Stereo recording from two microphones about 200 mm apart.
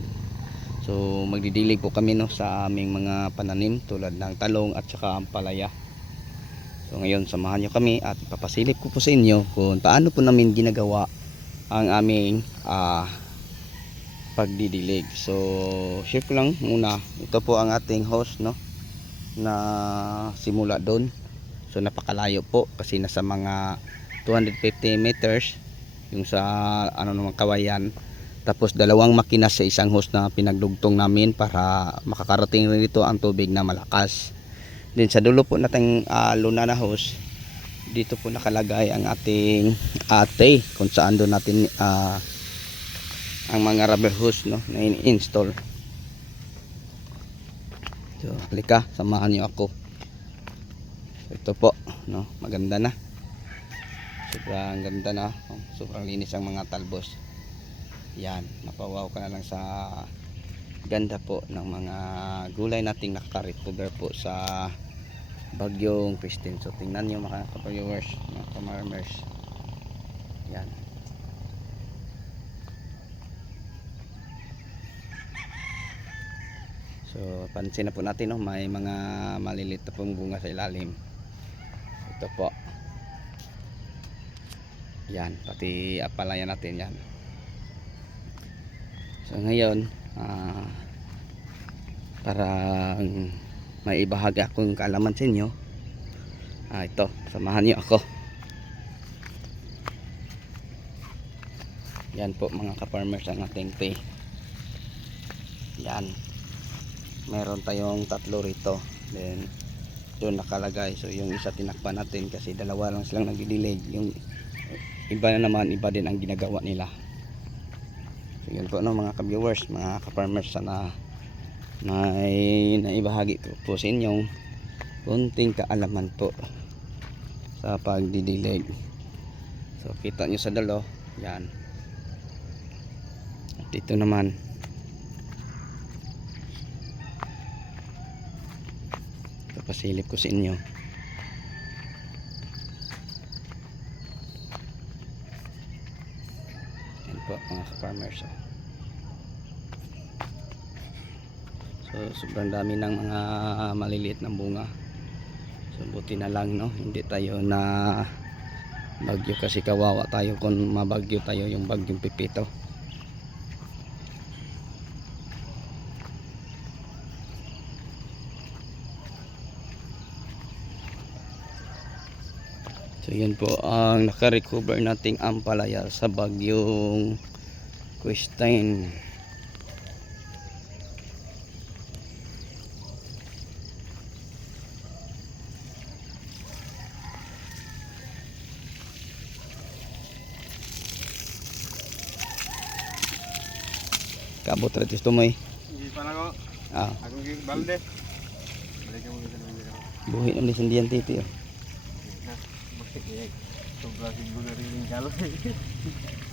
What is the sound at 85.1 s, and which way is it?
Speech, 15° right (ahead or behind).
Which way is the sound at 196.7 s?
10° left (ahead or behind).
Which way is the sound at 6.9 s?
5° right (ahead or behind).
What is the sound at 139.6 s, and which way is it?
Speech, 15° right (ahead or behind).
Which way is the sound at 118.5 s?
20° right (ahead or behind).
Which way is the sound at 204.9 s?
10° left (ahead or behind).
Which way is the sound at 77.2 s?
10° right (ahead or behind).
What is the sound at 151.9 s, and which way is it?
Speech, 5° right (ahead or behind).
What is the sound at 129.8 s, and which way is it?
Speech, 5° right (ahead or behind).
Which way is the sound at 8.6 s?
20° left (ahead or behind).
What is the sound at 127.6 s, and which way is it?
Speech, 15° right (ahead or behind).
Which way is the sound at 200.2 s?
5° right (ahead or behind).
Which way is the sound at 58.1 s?
Centre (ahead or behind).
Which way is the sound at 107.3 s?
5° right (ahead or behind).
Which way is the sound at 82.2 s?
20° right (ahead or behind).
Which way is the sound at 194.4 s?
5° left (ahead or behind).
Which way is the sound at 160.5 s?
20° right (ahead or behind).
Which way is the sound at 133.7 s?
5° right (ahead or behind).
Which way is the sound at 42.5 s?
Centre (ahead or behind).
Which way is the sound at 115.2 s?
10° right (ahead or behind).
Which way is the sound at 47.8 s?
10° left (ahead or behind).